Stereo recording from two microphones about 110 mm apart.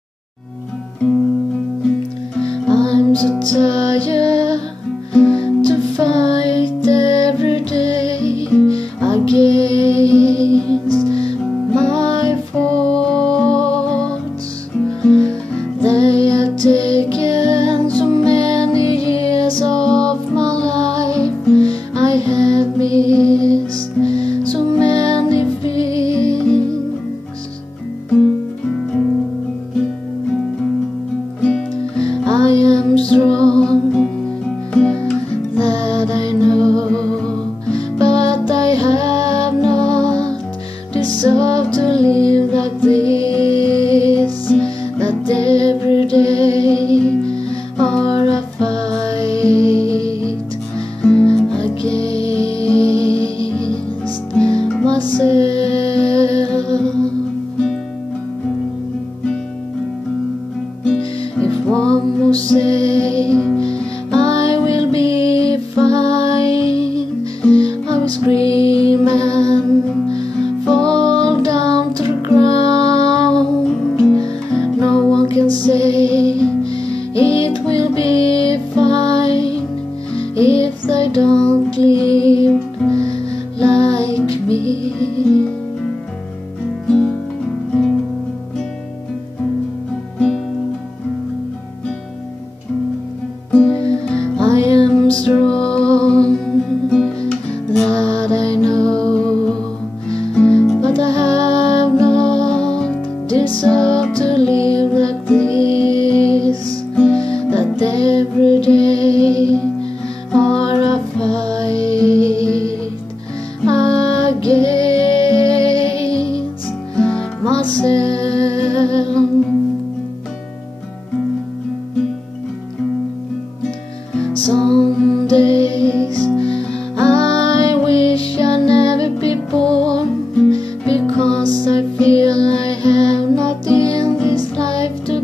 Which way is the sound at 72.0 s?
55° left (ahead or behind).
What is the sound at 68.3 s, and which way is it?
Music, 55° left (ahead or behind).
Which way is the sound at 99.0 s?
10° left (ahead or behind).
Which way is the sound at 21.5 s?
30° right (ahead or behind).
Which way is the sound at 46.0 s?
30° right (ahead or behind).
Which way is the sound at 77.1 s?
55° left (ahead or behind).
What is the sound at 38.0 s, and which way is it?
Music, 30° right (ahead or behind).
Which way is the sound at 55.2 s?
30° right (ahead or behind).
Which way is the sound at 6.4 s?
50° left (ahead or behind).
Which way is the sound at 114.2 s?
55° left (ahead or behind).